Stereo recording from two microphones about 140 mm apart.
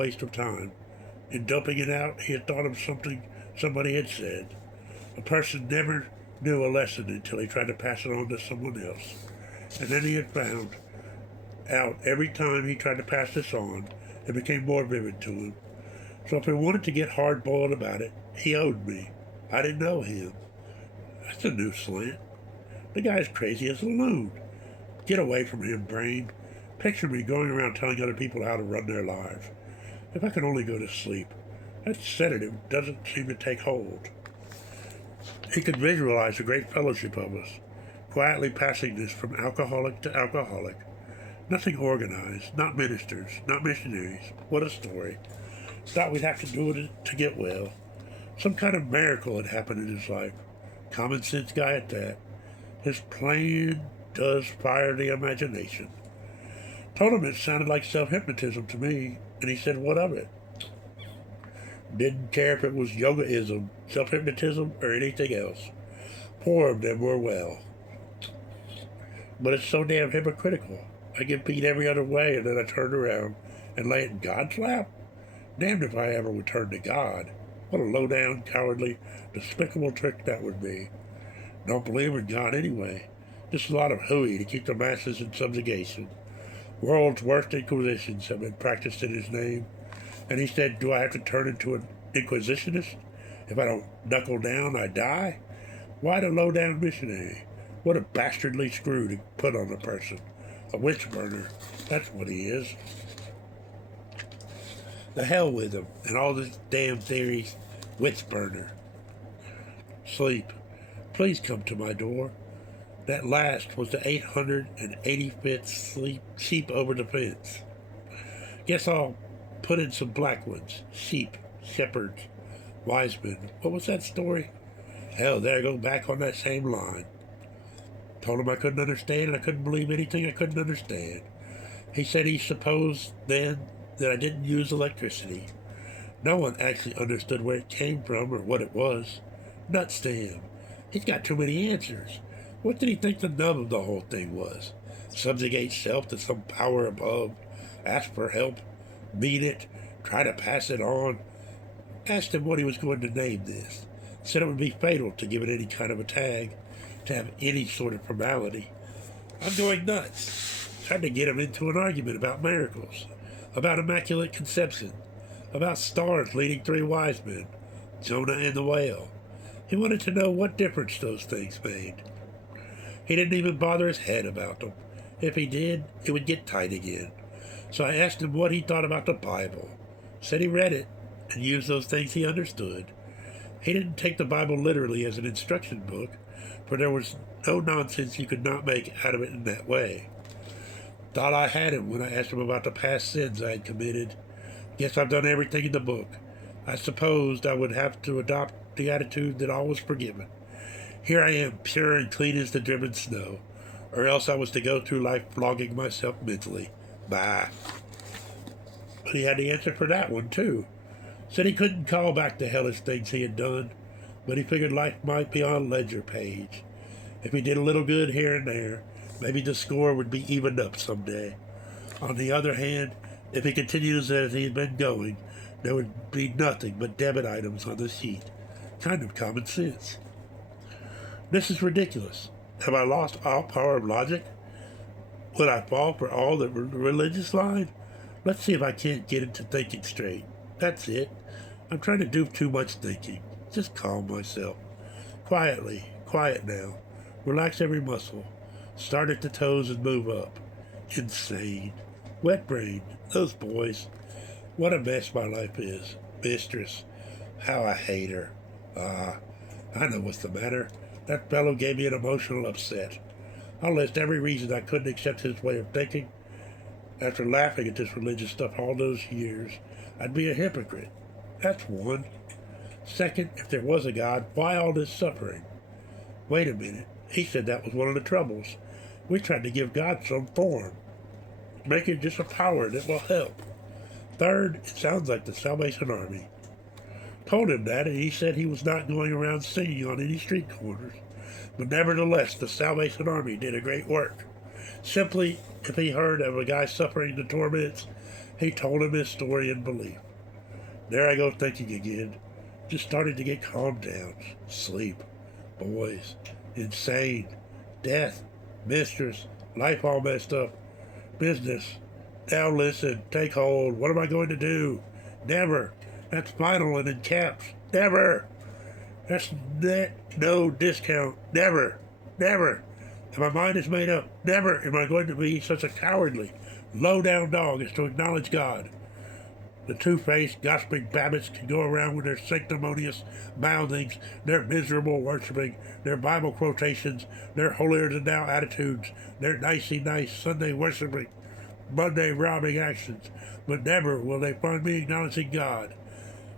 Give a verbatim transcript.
waste of time in dumping it out. He had thought of something somebody had said. A person never knew a lesson until he tried to pass it on to someone else. And then he had found out every time he tried to pass this on, it became more vivid to him. So if he wanted to get hard-boiled about it, he owed me. I didn't know him. That's a new slant. The guy's crazy as a loon. Get away from him, Brain. Picture me going around telling other people how to run their lives. If I could only go to sleep. That sedative doesn't seem to take hold. He could visualize a great fellowship of us, quietly passing this from alcoholic to alcoholic. Nothing organized, not ministers, not missionaries. What a story. Thought we'd have to do it to get well. Some kind of miracle had happened in his life. Common sense guy at that. His plan does fire the imagination. Told him it sounded like self-hypnotism to me, and he said, what of it? Didn't care if it was yogaism, self-hypnotism, or anything else. Four of them were well. But it's so damn hypocritical. I get beat every other way, and then I turn around and lay it in God's lap? Damned if I ever would turn to God. What a low-down, cowardly, despicable trick that would be. Don't believe in God anyway. Just a lot of hooey to keep the masses in subjugation. World's worst inquisitions have been practiced in his name. And he said, do I have to turn into an inquisitionist? If I don't knuckle down, I die? Why the low-down missionary? What a bastardly screw to put on a person. A witch burner. That's what he is. The hell with him and all this damn theories. Witch burner. Sleep. Please come to my door. That last was the eight hundred eighty-fifth sleep sheep over the fence. Guess I'll put in some black ones. Sheep, shepherds, wise men. What was that story? Hell, there I go back on that same line. Told him I couldn't understand and I couldn't believe anything I couldn't understand. He said he supposed then that I didn't use electricity. No one actually understood where it came from or what it was. Nuts to him. He's got too many answers. What did he think the nub of the whole thing was? Subjugate self to some power above. Ask for help. Meet it. Try to pass it on. Asked him what he was going to name this. Said it would be fatal to give it any kind of a tag. To have any sort of formality. I'm going nuts. Trying to get him into an argument about miracles. About Immaculate Conception. About stars leading three wise men. Jonah and the whale. He wanted to know what difference those things made. He didn't even bother his head about them. If he did, it would get tight again. So I asked him what he thought about the Bible. said he read it and used those things he understood. He didn't take the Bible literally as an instruction book, for there was no nonsense you could not make out of it in that way. Thought I had him when I asked him about the past sins I had committed. Guess I've done everything in the book. I supposed I would have to adopt the attitude that all was forgiven. Here I am, pure and clean as the driven snow, or else I was to go through life flogging myself mentally. Bah. But he had the answer for that one, too. Said he couldn't call back the hellish things he had done, but he figured life might be on a ledger page. If he did a little good here and there, maybe the score would be evened up someday. On the other hand, if he continues as he had been going, there would be nothing but debit items on the sheet. Kind of common sense. This is ridiculous. Have I lost all power of logic? Would I fall for all the religious line? Let's see if I can't get into thinking straight. That's it. I'm trying to do too much thinking. Just calm myself. Quietly. Quiet now. Relax every muscle. Start at the toes and move up. Insane. Wet brain. Those boys. What a mess my life is. Mistress. How I hate her. Ah, I know what's the matter. That fellow gave me an emotional upset. I'll list every reason I couldn't accept his way of thinking. After laughing at this religious stuff all those years, I'd be a hypocrite. That's one. Second, if there was a God, why all this suffering? Wait a minute. He said that was one of the troubles. We tried to give God some form. Make it just a power that will help. Third, it sounds like the Salvation Army. Told him that, and he said he was not going around singing on any street corners. But nevertheless, the Salvation Army did a great work. Simply, if he heard of a guy suffering the torments, he told him his story in belief. There I go thinking again. Just started to get calmed down. Sleep. Boys. Insane. Death. Mistress. Life all messed up. Business. Now listen. Take hold. What am I going to do? Never. That's final and in caps. Never. That's net no discount. Never. Never. And my mind is made up. Never am I going to be such a cowardly, low-down dog as to acknowledge God. The two-faced, gossiping Babbitts can go around with their sanctimonious mouthings, their miserable worshiping, their Bible quotations, their holier-than-thou attitudes, their nicey-nice Sunday worshiping, Monday robbing actions, but never will they find me acknowledging God.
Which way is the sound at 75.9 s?
35° left (ahead or behind).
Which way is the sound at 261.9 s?
60° left (ahead or behind).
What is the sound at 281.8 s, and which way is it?
Speech, 35° left (ahead or behind).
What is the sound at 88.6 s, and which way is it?
Speech, 35° left (ahead or behind).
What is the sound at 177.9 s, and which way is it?
Speech, 40° left (ahead or behind).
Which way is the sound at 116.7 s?
45° left (ahead or behind).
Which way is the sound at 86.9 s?
45° left (ahead or behind).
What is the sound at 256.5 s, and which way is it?
Speech, 35° left (ahead or behind).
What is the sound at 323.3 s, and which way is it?
A man's voice, 30° left (ahead or behind).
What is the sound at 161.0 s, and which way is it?
Speech, 65° left (ahead or behind).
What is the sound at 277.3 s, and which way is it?
Speech, 35° left (ahead or behind).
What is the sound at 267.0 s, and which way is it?
Speech, 35° left (ahead or behind).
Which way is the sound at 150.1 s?
35° left (ahead or behind).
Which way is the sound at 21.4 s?
55° left (ahead or behind).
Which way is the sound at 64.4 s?
50° left (ahead or behind).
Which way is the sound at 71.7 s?
35° left (ahead or behind).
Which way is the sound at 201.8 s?
60° left (ahead or behind).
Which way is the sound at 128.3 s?
40° left (ahead or behind).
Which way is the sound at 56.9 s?
35° left (ahead or behind).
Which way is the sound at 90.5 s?
35° left (ahead or behind).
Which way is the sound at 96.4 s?
50° left (ahead or behind).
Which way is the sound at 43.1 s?
30° left (ahead or behind).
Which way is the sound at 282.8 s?
60° left (ahead or behind).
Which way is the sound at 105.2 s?
25° left (ahead or behind).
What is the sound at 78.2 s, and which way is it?
Speech, 35° left (ahead or behind).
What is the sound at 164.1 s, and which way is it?
Speech, 40° left (ahead or behind).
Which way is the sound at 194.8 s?
40° left (ahead or behind).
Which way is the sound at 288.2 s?
25° left (ahead or behind).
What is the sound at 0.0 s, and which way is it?
Speech, 45° left (ahead or behind).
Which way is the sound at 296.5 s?
35° left (ahead or behind).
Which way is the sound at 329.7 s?
35° left (ahead or behind).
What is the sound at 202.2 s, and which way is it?
Speech, 35° left (ahead or behind).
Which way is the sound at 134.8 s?
50° left (ahead or behind).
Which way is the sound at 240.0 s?
35° left (ahead or behind).